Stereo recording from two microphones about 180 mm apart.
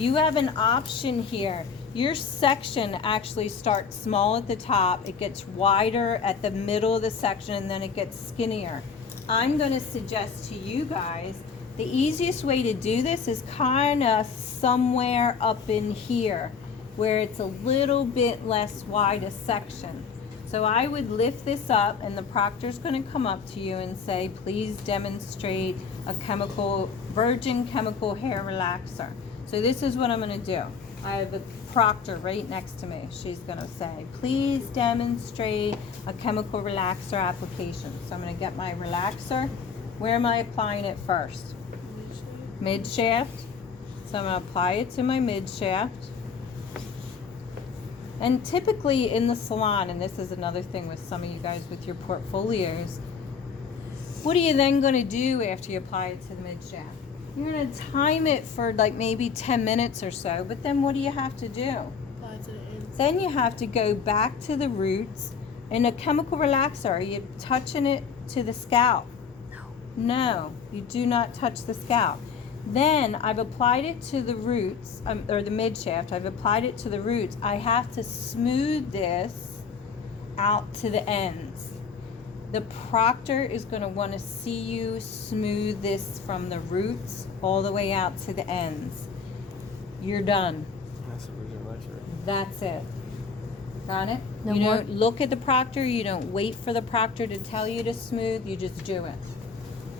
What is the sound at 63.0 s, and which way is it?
A woman's voice, 35° left (ahead or behind).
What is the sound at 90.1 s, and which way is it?
Speech, 30° left (ahead or behind).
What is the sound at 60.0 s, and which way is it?
A woman's voice, 35° left (ahead or behind).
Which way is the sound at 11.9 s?
35° left (ahead or behind).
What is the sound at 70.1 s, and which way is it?
A woman's voice, 30° left (ahead or behind).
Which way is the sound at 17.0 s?
35° left (ahead or behind).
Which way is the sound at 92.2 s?
30° left (ahead or behind).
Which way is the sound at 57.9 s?
40° left (ahead or behind).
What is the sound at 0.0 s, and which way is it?
Speech, 30° left (ahead or behind).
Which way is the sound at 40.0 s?
30° left (ahead or behind).